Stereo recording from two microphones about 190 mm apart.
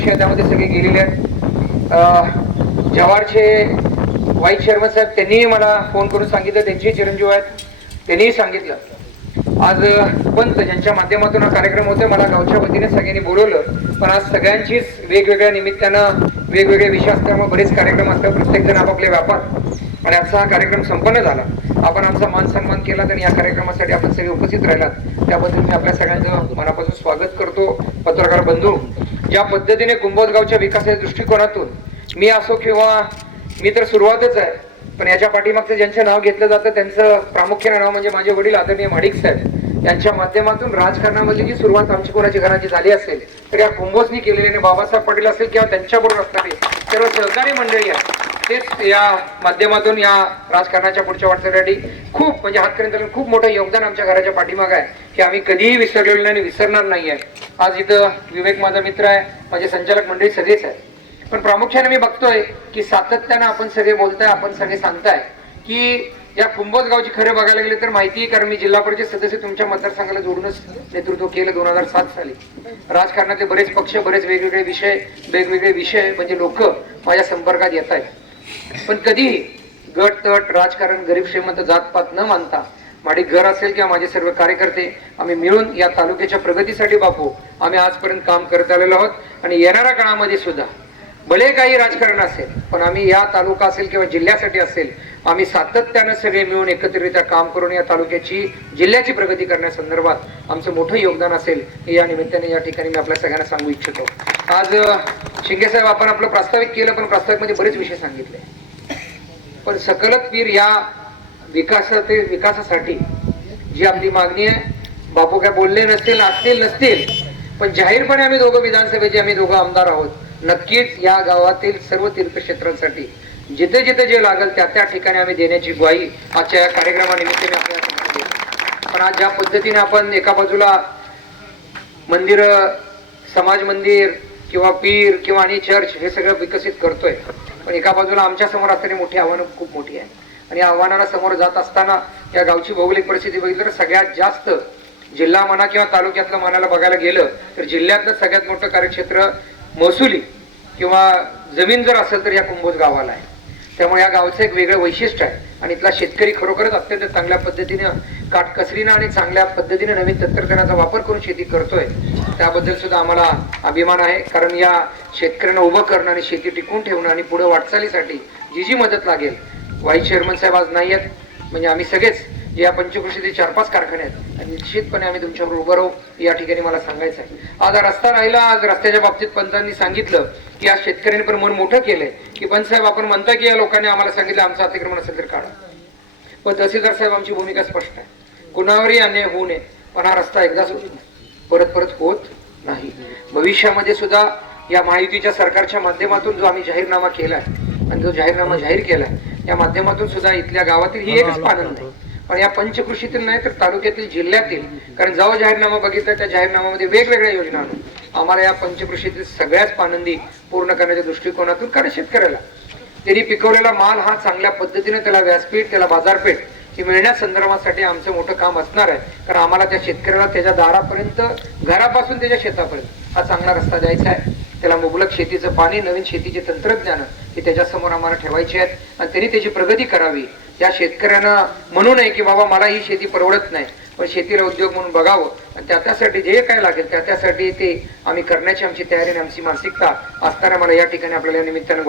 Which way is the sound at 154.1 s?
55° left (ahead or behind).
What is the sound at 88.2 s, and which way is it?
A man's voice, 50° left (ahead or behind).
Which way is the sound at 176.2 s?
55° left (ahead or behind).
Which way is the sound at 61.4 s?
45° left (ahead or behind).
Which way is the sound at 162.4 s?
50° left (ahead or behind).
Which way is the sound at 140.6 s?
50° left (ahead or behind).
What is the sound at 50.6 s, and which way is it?
A man's voice, 55° left (ahead or behind).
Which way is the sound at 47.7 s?
35° right (ahead or behind).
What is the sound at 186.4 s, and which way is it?
A man's voice, 55° left (ahead or behind).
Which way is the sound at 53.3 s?
35° left (ahead or behind).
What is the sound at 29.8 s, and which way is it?
A man's voice, 55° left (ahead or behind).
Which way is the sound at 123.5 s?
55° left (ahead or behind).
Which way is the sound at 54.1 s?
50° left (ahead or behind).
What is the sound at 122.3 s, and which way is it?
Speech, 50° left (ahead or behind).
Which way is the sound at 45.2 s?
45° left (ahead or behind).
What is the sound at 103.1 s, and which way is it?
A man's voice, 75° right (ahead or behind).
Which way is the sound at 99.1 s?
50° left (ahead or behind).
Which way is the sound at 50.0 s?
30° left (ahead or behind).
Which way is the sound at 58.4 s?
55° left (ahead or behind).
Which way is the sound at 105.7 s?
55° left (ahead or behind).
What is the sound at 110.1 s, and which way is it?
A man's voice, 60° left (ahead or behind).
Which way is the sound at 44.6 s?
25° left (ahead or behind).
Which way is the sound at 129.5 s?
55° left (ahead or behind).